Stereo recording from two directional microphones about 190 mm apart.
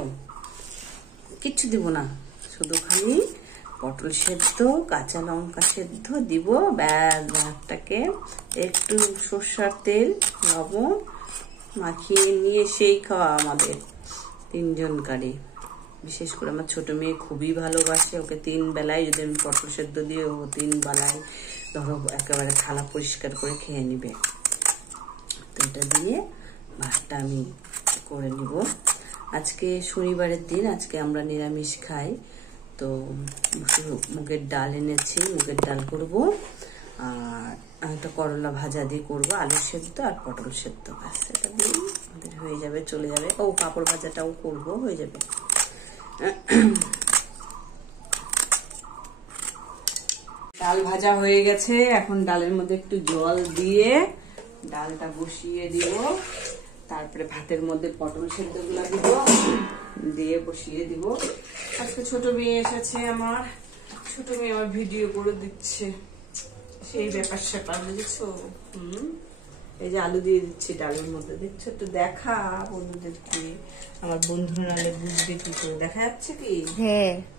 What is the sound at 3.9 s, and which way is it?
Speech, 15° left (ahead or behind).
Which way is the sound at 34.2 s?
15° left (ahead or behind).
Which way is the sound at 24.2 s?
15° right (ahead or behind).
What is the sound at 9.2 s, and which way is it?
Speech, 10° left (ahead or behind).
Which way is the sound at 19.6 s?
10° left (ahead or behind).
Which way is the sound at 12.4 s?
15° left (ahead or behind).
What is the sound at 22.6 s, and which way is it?
A woman's voice, 15° left (ahead or behind).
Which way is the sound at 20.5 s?
20° right (ahead or behind).